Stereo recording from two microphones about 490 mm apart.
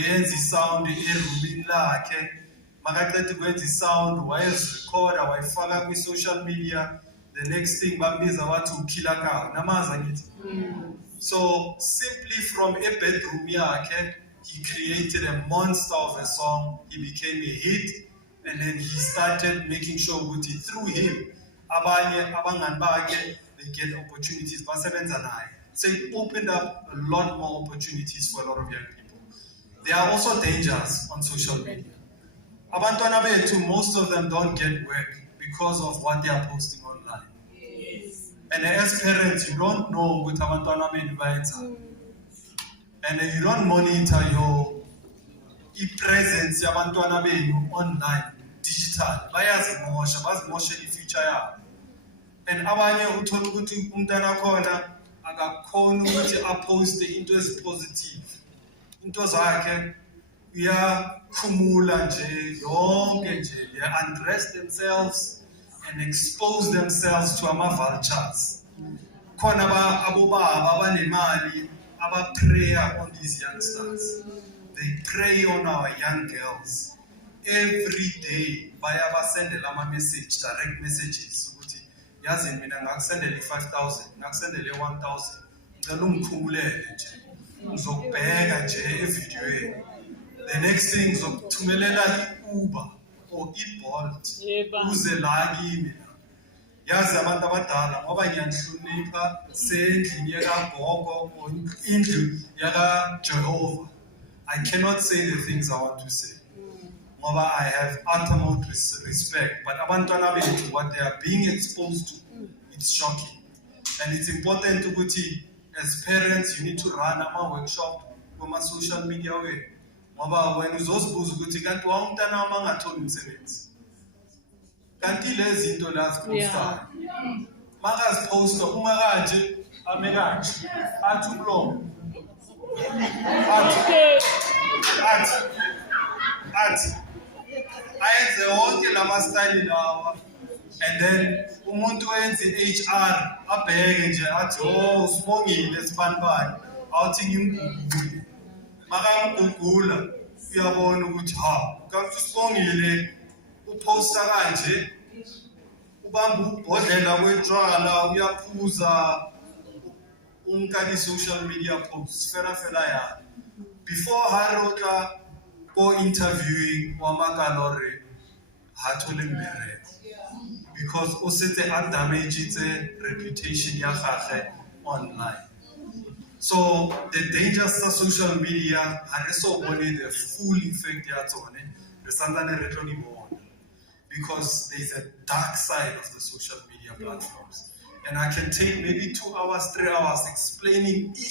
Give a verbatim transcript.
yenza isound erumini lakhe makaqeda ukwenza isound wayezirecorda wayifaka kwi social media. The next thing bambiza wathi ukiller cow namaza ngithi. So simply from a bedroom yakhe he created a monster of a song. He became a hit, and then he started making sure ukuthi through him abanye abangani bakhe they get opportunities basebenza naye. So it opened up a lot more opportunities for a lot of young people. There are also dangers on social media. Abantwana bethu, most of them don't get work because of what they are posting online. Yes. And as parents, you don't know what abantwana benu bayenza. And you don't monitor your presence yabantwana benu online, digital. Bayazimosha, bazimosha i-future yabo. And abanye uthola ukuthi umntwana khona akakhona ukuthi aposte into ezipositive. Into zakhe uyakhumula nje yonke nje, they undress themselves and expose themselves to ama-vultures. Khona abobaba abanemali aba-prayer on these youngsters. They pray on our young girls. Every day bayabasendela ama-message, direct messages. Yazi mina ngakusendela i-five thousand, ngakusendela i-one thousand. Ngicela ungikhumulele nje. Ngizokubheka nje evidweni. The next thing ngizokuthumelela i-Uber or i-Bolt uze la kimi. Yazi abantu abadala ngoba ngiyanihlonipha sendlini yakagogo or indlu yakaJehova. I cannot say the things I want to say. Ngoba I have utmost respect, but abantwana bethu what they are being exposed to, it's shocking. And it's important ukuthi as parents you need to run ama workshop kuma social media way. Ngoba when uzozibuza ukuthi kanti wa umntana wami angatholi umsebenzi. Kanti lezi zinto la ziposta. Makazi posta uma kanje ame kanje athi umlomo. Athi athi athi ayenze wonke lama style lawa, and then umuntu wenze H R abheke nje athi oh sibongile sibanibani awuthi ngimgugule makamgugula uyabona ukuthi ha kanti sibongile uposta kanje ubamba ubhodlela kwetshwala uyaphuza unkani social media posts fela fela ya before harota go interviewing wamakalore hathole mbere because osete a damage its reputation ya gagwe online. So the dangers of social media are so only the full effect ya tsone the sandane re tlo di bona because there is a dark side of the social media platforms, and I can take maybe two hours three hours explaining each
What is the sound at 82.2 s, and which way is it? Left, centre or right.
A man's voice, right.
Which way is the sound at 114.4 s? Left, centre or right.
Right.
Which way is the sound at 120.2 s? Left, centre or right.
Right.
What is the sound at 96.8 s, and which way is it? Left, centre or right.
Music, right.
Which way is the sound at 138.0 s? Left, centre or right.
Right.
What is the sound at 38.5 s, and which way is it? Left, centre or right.
A man's voice, right.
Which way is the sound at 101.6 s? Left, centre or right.
Right.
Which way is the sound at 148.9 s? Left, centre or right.
Right.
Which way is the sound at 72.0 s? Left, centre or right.
Right.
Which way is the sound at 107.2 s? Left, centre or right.
Right.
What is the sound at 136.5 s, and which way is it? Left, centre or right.
A man's voice, right.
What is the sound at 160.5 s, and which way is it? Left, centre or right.
Speech, right.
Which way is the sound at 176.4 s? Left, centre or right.
Right.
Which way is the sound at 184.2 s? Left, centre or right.
Right.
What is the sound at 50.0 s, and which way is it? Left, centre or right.
Mantra, right.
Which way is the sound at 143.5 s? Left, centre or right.
Right.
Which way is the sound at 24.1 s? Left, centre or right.
Right.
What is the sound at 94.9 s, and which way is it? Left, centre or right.
A man's voice, right.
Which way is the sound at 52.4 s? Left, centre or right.
Right.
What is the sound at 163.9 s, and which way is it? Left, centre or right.
Speech, right.